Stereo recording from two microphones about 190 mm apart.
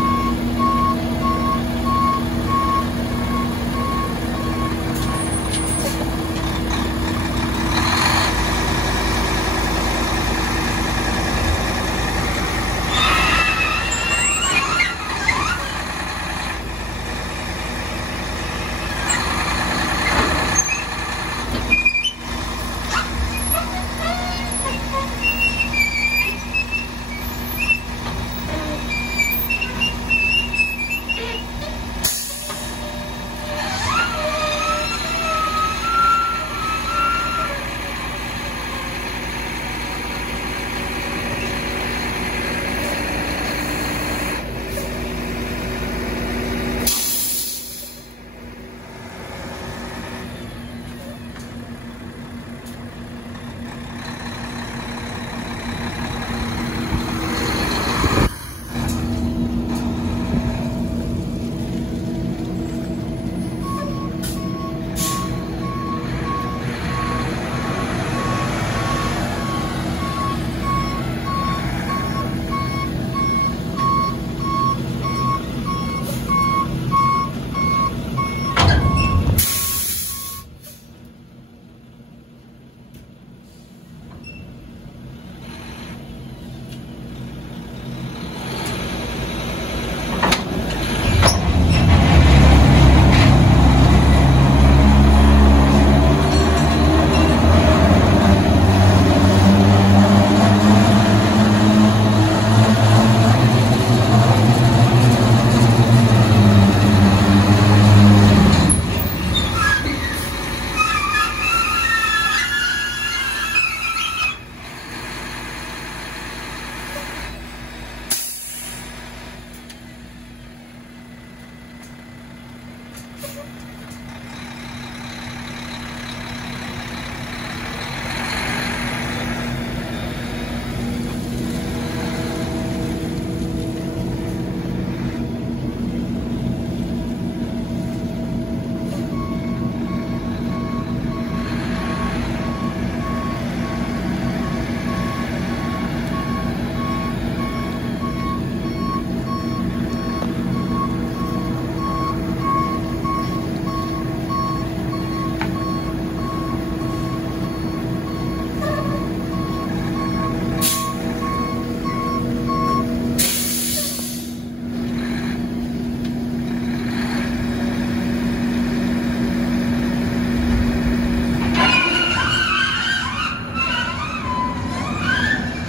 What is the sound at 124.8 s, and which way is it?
Vehicle, centre (ahead or behind).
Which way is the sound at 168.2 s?
5° left (ahead or behind).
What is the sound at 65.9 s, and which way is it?
Reversing beeps, centre (ahead or behind).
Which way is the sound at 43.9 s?
50° right (ahead or behind).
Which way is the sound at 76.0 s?
35° left (ahead or behind).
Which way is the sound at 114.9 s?
5° left (ahead or behind).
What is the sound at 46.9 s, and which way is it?
Spray, 25° right (ahead or behind).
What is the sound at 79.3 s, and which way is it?
Spray, 15° left (ahead or behind).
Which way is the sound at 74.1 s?
30° left (ahead or behind).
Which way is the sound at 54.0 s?
10° right (ahead or behind).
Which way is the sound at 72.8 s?
20° left (ahead or behind).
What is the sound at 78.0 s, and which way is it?
Vehicle, 35° left (ahead or behind).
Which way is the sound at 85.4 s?
35° left (ahead or behind).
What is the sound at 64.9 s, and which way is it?
Vehicle, centre (ahead or behind).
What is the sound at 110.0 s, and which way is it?
Vehicle, 20° left (ahead or behind).